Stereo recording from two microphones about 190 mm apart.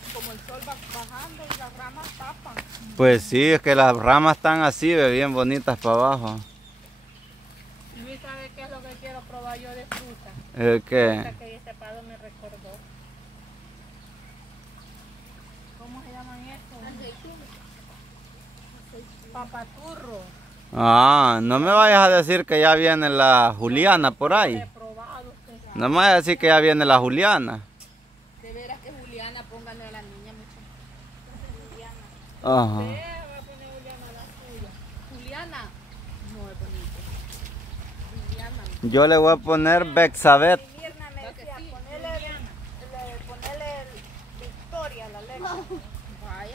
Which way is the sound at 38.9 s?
20° left (ahead or behind).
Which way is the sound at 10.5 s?
5° right (ahead or behind).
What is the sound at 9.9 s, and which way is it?
Speech, 5° left (ahead or behind).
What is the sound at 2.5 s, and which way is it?
Speech, centre (ahead or behind).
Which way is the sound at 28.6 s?
40° left (ahead or behind).